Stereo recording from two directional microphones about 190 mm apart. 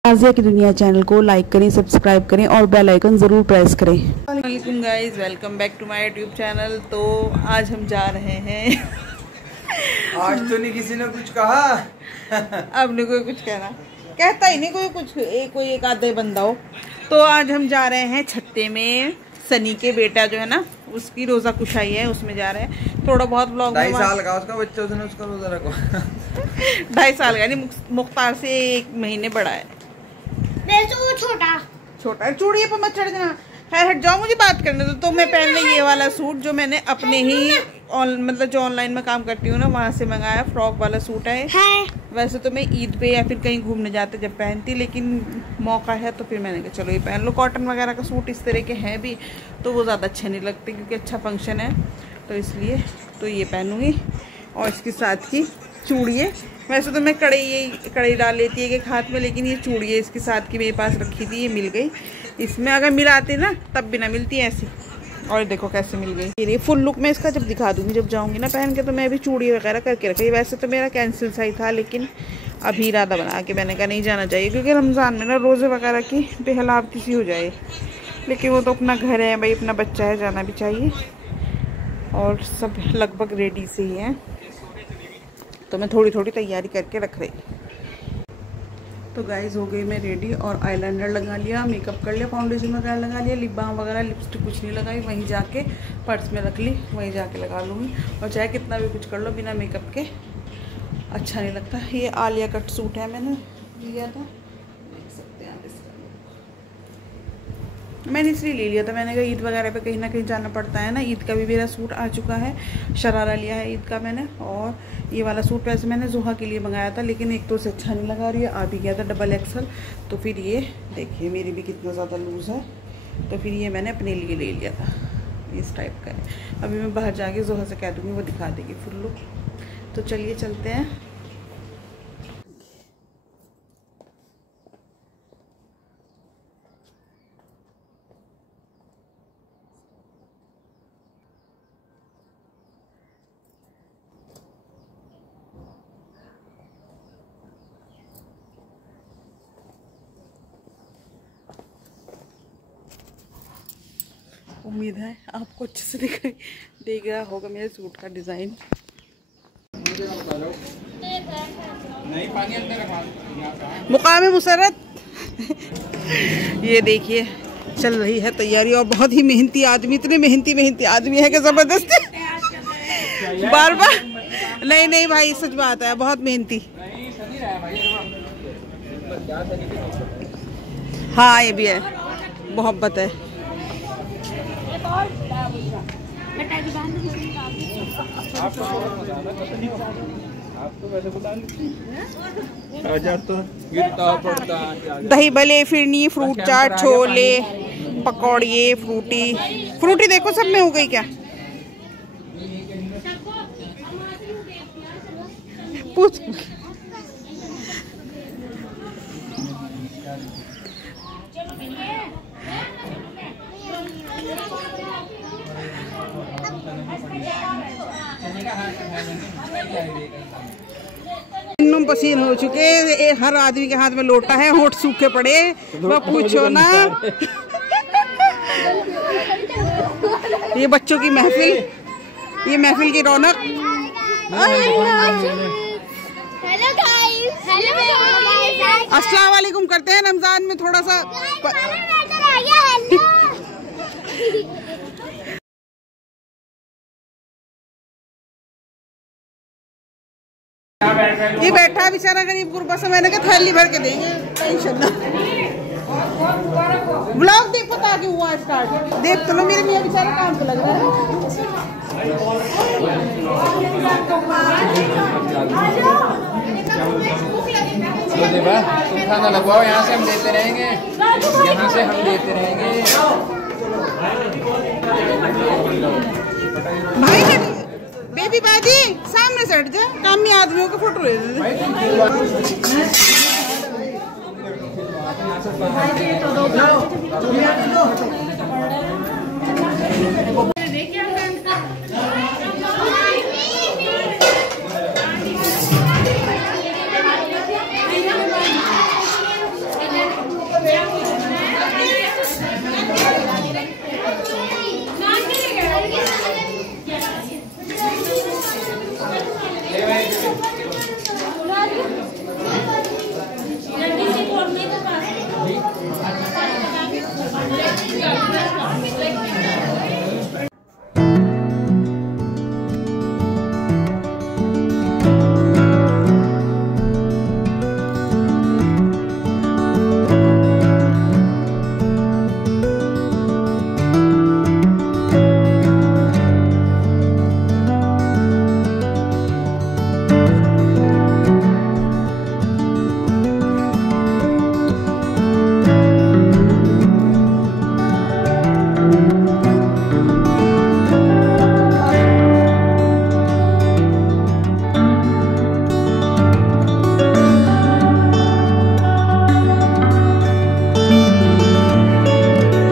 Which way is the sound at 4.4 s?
5° left (ahead or behind).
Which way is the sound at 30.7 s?
65° left (ahead or behind).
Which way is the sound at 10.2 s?
5° right (ahead or behind).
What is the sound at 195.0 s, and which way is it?
A woman's voice, 10° left (ahead or behind).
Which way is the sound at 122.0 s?
20° right (ahead or behind).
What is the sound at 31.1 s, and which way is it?
Speech, 40° left (ahead or behind).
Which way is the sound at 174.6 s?
25° left (ahead or behind).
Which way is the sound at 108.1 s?
Centre (ahead or behind).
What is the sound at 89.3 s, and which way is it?
Speech, 15° left (ahead or behind).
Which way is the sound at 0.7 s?
45° right (ahead or behind).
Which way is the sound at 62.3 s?
10° left (ahead or behind).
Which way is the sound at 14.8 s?
25° left (ahead or behind).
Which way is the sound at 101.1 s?
5° left (ahead or behind).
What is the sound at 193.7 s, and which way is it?
Speech, 25° right (ahead or behind).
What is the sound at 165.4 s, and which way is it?
Speech, centre (ahead or behind).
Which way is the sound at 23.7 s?
15° left (ahead or behind).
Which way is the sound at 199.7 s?
15° left (ahead or behind).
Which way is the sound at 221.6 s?
50° left (ahead or behind).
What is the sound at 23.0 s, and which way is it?
Speech, centre (ahead or behind).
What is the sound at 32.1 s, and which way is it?
Speech, 15° right (ahead or behind).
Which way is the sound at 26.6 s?
5° left (ahead or behind).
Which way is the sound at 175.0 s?
35° left (ahead or behind).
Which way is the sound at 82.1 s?
Centre (ahead or behind).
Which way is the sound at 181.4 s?
20° left (ahead or behind).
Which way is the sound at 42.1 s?
5° right (ahead or behind).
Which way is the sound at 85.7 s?
15° left (ahead or behind).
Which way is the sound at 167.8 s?
15° left (ahead or behind).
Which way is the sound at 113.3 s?
5° left (ahead or behind).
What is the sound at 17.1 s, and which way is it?
A woman's voice, 5° left (ahead or behind).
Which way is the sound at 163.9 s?
10° left (ahead or behind).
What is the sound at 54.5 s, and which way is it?
Speech, 15° left (ahead or behind).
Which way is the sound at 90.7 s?
5° left (ahead or behind).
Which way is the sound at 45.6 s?
Centre (ahead or behind).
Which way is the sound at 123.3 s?
5° right (ahead or behind).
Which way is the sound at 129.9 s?
Centre (ahead or behind).